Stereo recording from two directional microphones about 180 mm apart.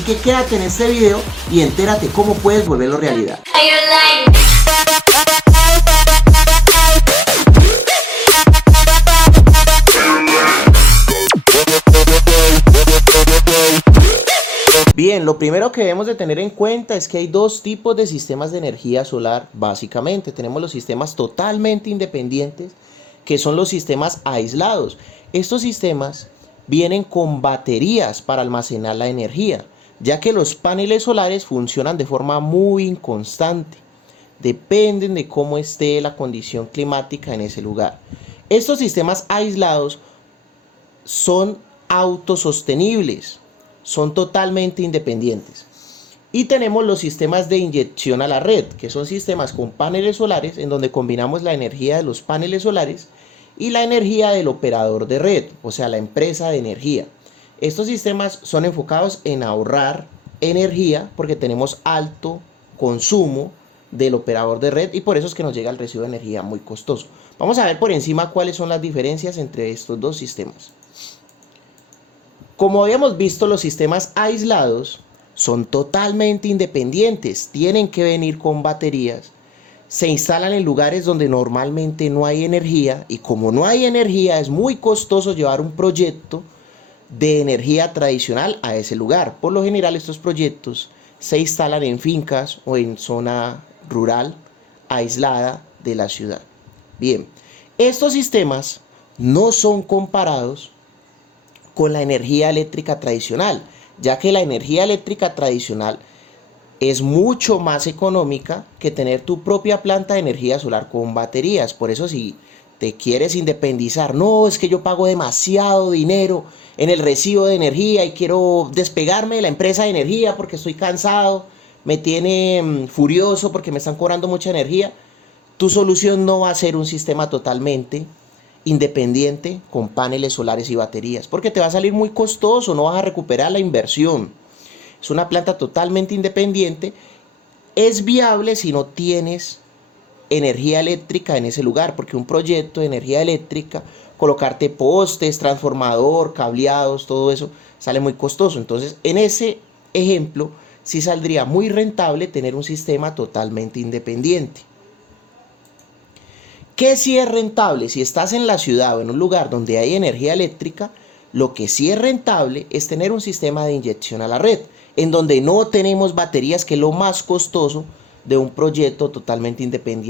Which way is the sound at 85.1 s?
35° left (ahead or behind).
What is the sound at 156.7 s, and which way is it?
Speech, 45° left (ahead or behind).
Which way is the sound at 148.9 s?
40° left (ahead or behind).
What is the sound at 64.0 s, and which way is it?
Speech, 45° left (ahead or behind).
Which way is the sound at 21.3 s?
45° left (ahead or behind).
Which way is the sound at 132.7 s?
30° left (ahead or behind).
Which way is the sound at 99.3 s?
60° left (ahead or behind).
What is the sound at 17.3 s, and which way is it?
Speech, 30° left (ahead or behind).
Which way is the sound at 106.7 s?
35° left (ahead or behind).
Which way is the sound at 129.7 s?
25° left (ahead or behind).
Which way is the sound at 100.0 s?
40° left (ahead or behind).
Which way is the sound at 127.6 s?
40° left (ahead or behind).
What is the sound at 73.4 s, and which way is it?
Speech, 45° left (ahead or behind).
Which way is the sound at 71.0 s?
25° left (ahead or behind).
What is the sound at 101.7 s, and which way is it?
Speech, 50° left (ahead or behind).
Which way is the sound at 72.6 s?
35° left (ahead or behind).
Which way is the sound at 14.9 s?
15° left (ahead or behind).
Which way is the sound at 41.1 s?
40° left (ahead or behind).